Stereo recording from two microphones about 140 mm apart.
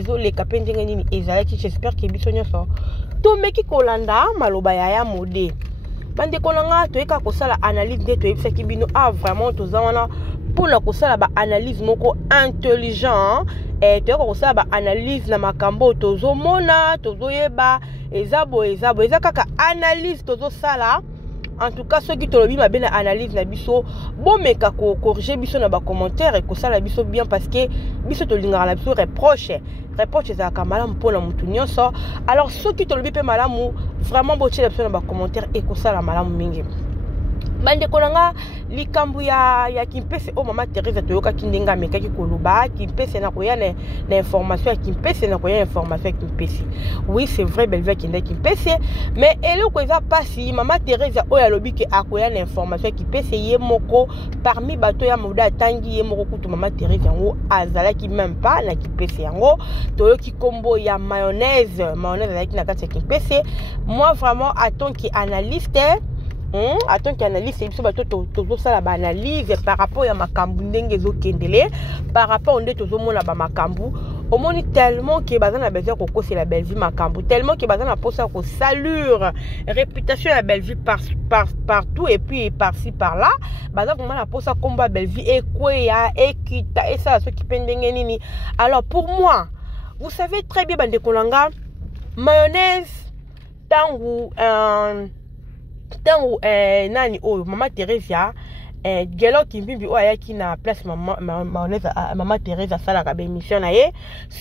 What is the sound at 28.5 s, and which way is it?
A woman's voice, 20° right (ahead or behind).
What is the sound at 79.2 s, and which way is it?
Speech, 10° left (ahead or behind).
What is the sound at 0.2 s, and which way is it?
Speech, 30° right (ahead or behind).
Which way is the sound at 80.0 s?
5° right (ahead or behind).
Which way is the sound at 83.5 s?
20° right (ahead or behind).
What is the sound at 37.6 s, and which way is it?
A woman's voice, 30° right (ahead or behind).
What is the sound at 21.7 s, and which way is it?
A woman's voice, 25° right (ahead or behind).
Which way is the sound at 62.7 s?
25° right (ahead or behind).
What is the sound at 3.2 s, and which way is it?
Speech, 30° right (ahead or behind).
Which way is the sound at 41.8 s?
20° right (ahead or behind).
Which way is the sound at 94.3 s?
10° right (ahead or behind).